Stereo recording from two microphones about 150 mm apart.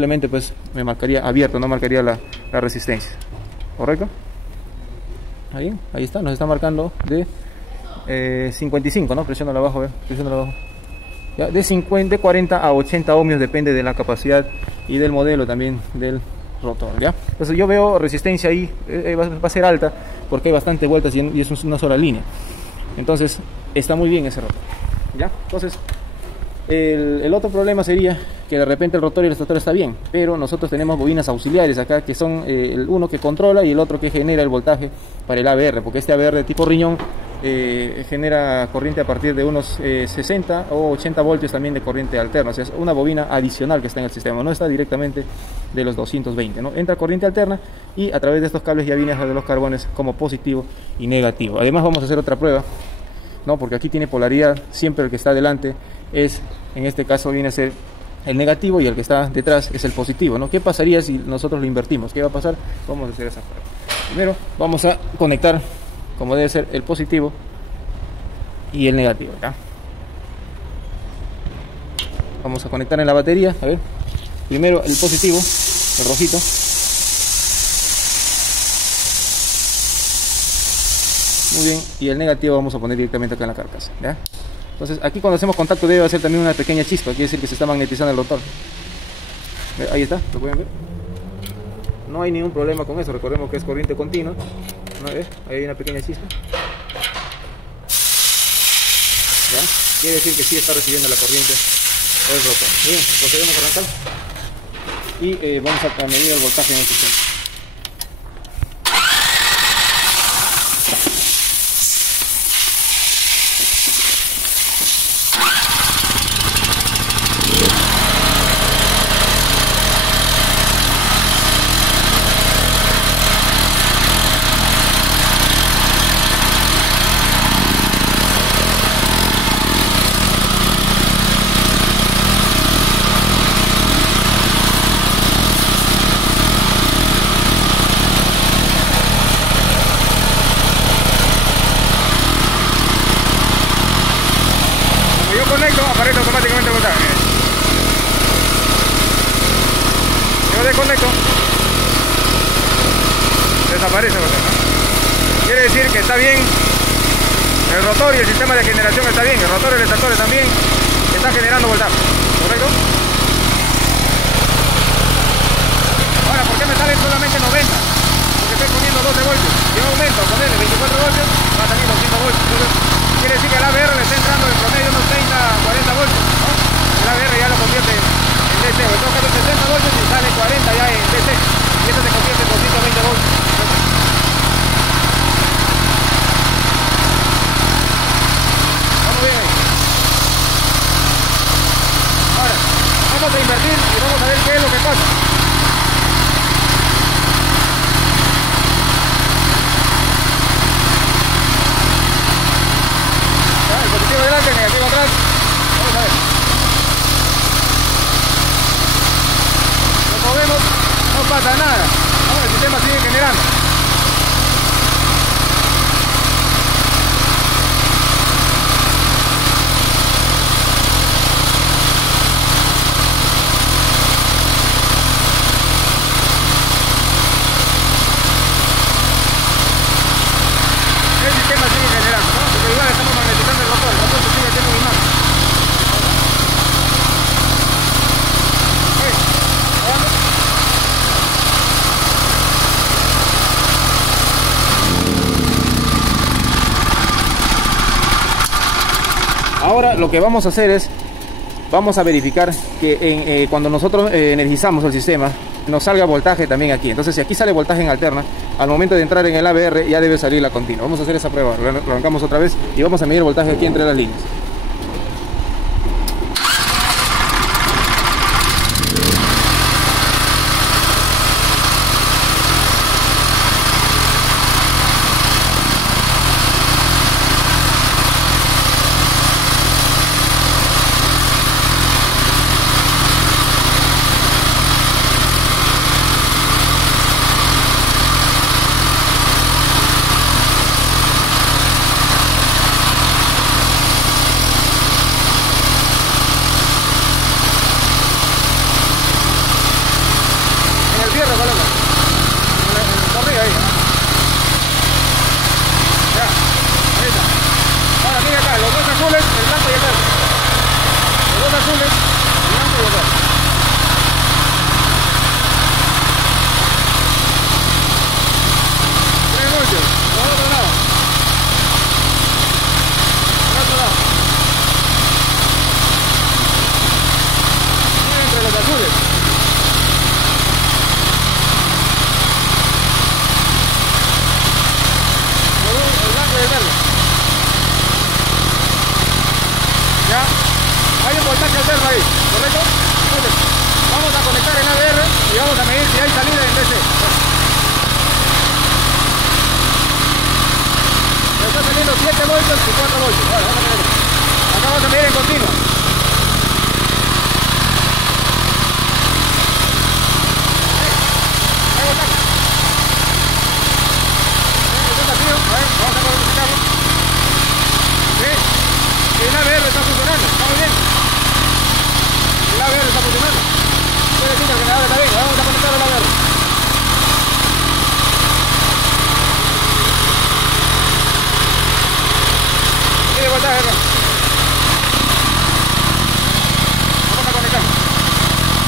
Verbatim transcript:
Simplemente pues me marcaría abierto, no marcaría la, la resistencia, ¿correcto? Ahí, ahí está, nos está marcando de eh, cincuenta y cinco, ¿no? Presionalo abajo, a ver, presionalo abajo. Ya, de cincuenta, cuarenta a ochenta ohmios, depende de la capacidad y del modelo también del rotor, ¿ya? Entonces yo veo resistencia ahí, eh, va, va a ser alta porque hay bastantes vueltas y, y es una sola línea. Entonces está muy bien ese rotor, ¿ya? Entonces el, el otro problema sería que de repente el rotor y el estator está bien, pero nosotros tenemos bobinas auxiliares acá que son eh, el uno que controla y el otro que genera el voltaje para el A B R, porque este A B R de tipo riñón eh, genera corriente a partir de unos eh, sesenta o ochenta voltios también de corriente alterna. O sea, es una bobina adicional que está en el sistema, no está directamente de los doscientos veinte, ¿no? Entra corriente alterna y a través de estos cables ya viene a de los carbones como positivo y negativo. Además vamos a hacer otra prueba, ¿no? Porque aquí tiene polaridad, siempre el que está delante es, en este caso viene a ser el negativo y el que está detrás es el positivo, ¿no? ¿Qué pasaría si nosotros lo invertimos? ¿Qué va a pasar? Vamos a hacer esa prueba. Primero vamos a conectar como debe ser el positivo y el negativo, ¿ya? Vamos a conectar en la batería, a ver. Primero el positivo, el rojito. Muy bien, y el negativo vamos a poner directamente acá en la carcasa, ¿ya? Entonces aquí cuando hacemos contacto debe hacer también una pequeña chispa, quiere decir que se está magnetizando el rotor. Ahí está, lo pueden ver. No hay ningún problema con eso, recordemos que es corriente continua. ¿Ves? Ahí hay una pequeña chispa. ¿Ya? Quiere decir que sí está recibiendo la corriente el rotor. Bien, procedemos a arrancar. Y eh, vamos a medir el voltaje en el sistema. Conecto, aparece automáticamente el voltaje. Yo desconecto, desaparece el voltaje, ¿no? Quiere decir que está bien el rotor y el sistema de generación está bien, el rotor y el estator también están generando voltaje, ¿correcto? Ahora, ¿por qué me sale solamente noventa? Porque estoy poniendo doce voltios. Yo aumento, ponerle veinticuatro voltios, va a salir doscientos voltios. Entonces, quiere decir que el A B R le está entrando en promedio unos treinta, cuarenta voltios, ¿no? El A B R ya lo convierte en D C, o toca los sesenta voltios y sale cuarenta ya en D C, y eso se convierte en doscientos veinte voltios. Vamos bien. Ahora, vamos a invertir y vamos a ver qué es lo que pasa. Delante, negativo atrás. Vamos a ver. Lo movemos, no pasa nada. ¿No? El sistema sigue generando. El sistema sigue generando, ¿no? Porque igual estamos magnetizando el motor, el motor se sigue haciendo mi mano. Ahora lo que vamos a hacer es, vamos a verificar que en, eh, cuando nosotros eh, energizamos el sistema, nos salga voltaje también aquí. Entonces si aquí sale voltaje en alterna, al momento de entrar en el A B R ya debe salir la continua. Vamos a hacer esa prueba, lo arrancamos otra vez y vamos a medir voltaje aquí entre las líneas. Ya, hay un voltaje alterno ahí, ¿correcto? Entonces, vamos a conectar el A B R y vamos a medir si hay salida en D C. Me está saliendo siete voltios y cuatro voltios. Vale, vamos a medir. Acá vamos a medir en continuo. Hay voltaje. Esto está frío, a ver, vamos a verificarlo. Sí. El A B R está funcionando, está muy bien. El A B R está funcionando. Puede decir que el generador está bien, vamos a conectar el A B R. Mide voltaje, ¿no?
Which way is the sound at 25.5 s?
15° left (ahead or behind).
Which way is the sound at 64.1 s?
30° left (ahead or behind).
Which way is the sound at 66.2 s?
35° left (ahead or behind).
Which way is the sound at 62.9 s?
15° left (ahead or behind).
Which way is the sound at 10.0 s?
35° left (ahead or behind).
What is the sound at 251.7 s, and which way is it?
Speech, 25° left (ahead or behind).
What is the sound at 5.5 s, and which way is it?
Speech, 35° left (ahead or behind).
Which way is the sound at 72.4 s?
25° left (ahead or behind).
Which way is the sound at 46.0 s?
35° left (ahead or behind).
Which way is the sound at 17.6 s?
15° left (ahead or behind).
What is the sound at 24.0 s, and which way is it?
Speech, 35° left (ahead or behind).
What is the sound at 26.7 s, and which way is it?
Speech, 30° left (ahead or behind).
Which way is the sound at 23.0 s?
50° left (ahead or behind).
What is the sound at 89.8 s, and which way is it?
Speech, 20° left (ahead or behind).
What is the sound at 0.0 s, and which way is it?
Speech, 45° left (ahead or behind).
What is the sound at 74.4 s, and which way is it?
Speech, 45° left (ahead or behind).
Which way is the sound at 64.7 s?
60° left (ahead or behind).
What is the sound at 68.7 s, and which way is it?
Speech, 50° left (ahead or behind).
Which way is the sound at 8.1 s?
15° left (ahead or behind).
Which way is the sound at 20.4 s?
50° left (ahead or behind).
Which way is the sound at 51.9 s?
30° left (ahead or behind).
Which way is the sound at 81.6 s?
30° left (ahead or behind).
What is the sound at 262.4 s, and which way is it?
Speech, 20° left (ahead or behind).